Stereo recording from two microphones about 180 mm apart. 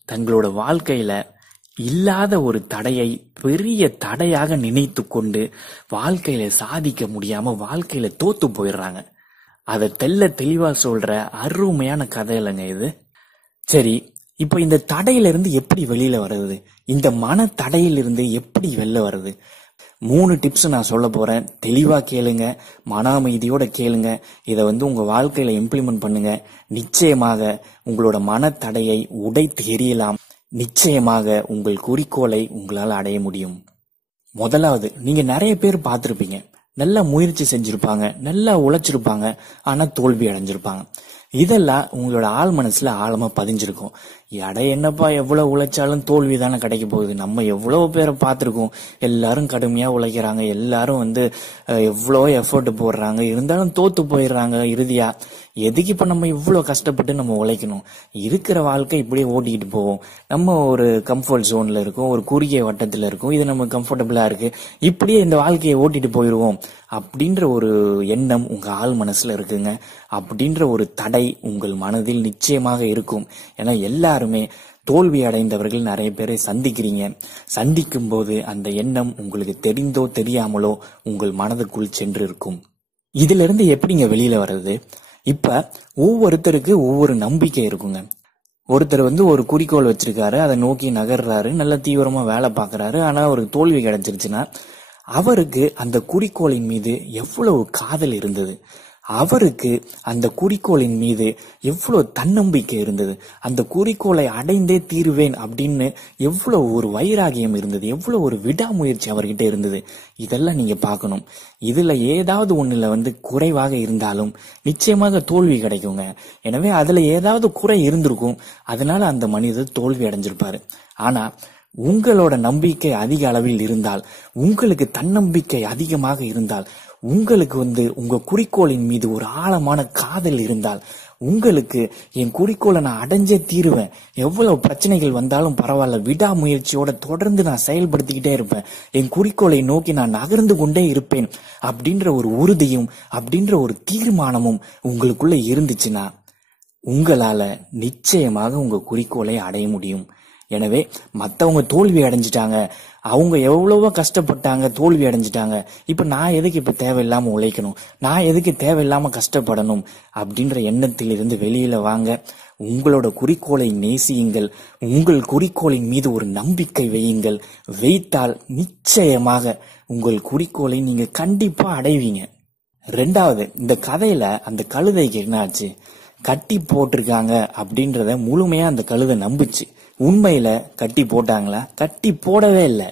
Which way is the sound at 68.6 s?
20° right (ahead or behind).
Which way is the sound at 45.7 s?
20° right (ahead or behind).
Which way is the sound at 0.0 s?
5° right (ahead or behind).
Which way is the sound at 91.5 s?
20° right (ahead or behind).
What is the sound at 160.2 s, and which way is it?
Speech, 20° right (ahead or behind).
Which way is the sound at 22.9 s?
20° right (ahead or behind).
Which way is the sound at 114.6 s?
20° right (ahead or behind).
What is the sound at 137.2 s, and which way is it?
Speech, 20° right (ahead or behind).